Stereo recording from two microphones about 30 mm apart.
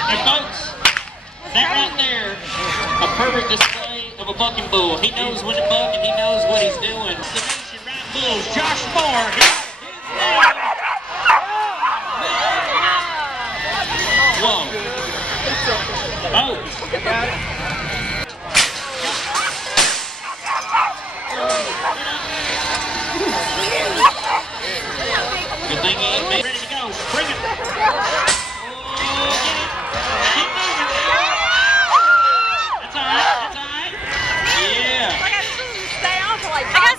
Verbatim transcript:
And folks, that right there, a perfect display of a bucking bull. He knows when to buck and he knows what he's doing. The Nation Right Bulls, Josh Moore. Whoa. Oh. Good thing he ain't ready to go. Bring it. That's all right. That's all right. Yeah. I got to stay on for like. I got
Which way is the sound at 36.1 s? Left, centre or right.
Centre.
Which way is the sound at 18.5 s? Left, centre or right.
Centre.